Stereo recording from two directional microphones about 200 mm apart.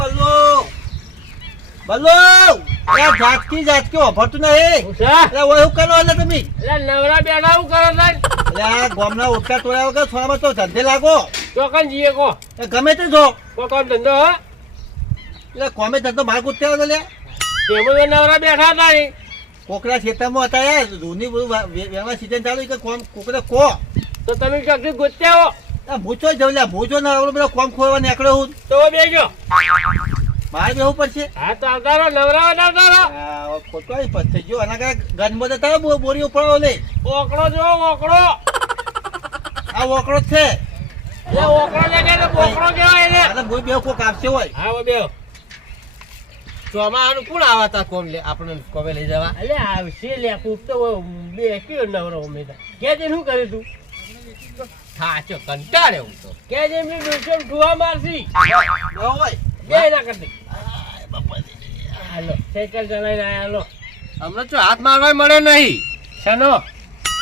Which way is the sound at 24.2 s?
30° right (ahead or behind).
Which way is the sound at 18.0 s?
35° right (ahead or behind).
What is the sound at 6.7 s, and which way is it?
Speech, 30° right (ahead or behind).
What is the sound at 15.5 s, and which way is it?
Speech, 5° right (ahead or behind).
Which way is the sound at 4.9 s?
30° right (ahead or behind).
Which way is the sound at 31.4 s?
35° right (ahead or behind).